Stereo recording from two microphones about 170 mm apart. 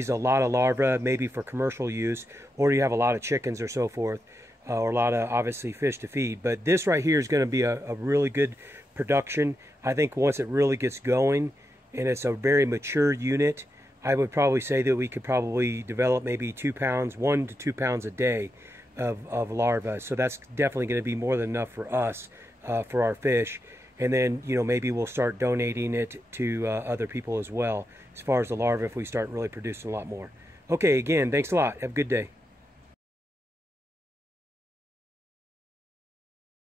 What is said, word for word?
a lot of larvae, maybe for commercial use, or you have a lot of chickens or so forth, uh, or a lot of obviously fish to feed. But this right here is going to be a, a really good production. I think once it really gets going and it's a very mature unit, I would probably say that we could probably develop maybe two pounds, one to two pounds a day of, of larvae. So that's definitely going to be more than enough for us, uh, for our fish. And then, you know, maybe we'll start donating it to uh, other people as well, as far as the larvae, if we start really producing a lot more. Okay, again, thanks a lot. Have a good day.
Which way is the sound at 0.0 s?
15° right (ahead or behind).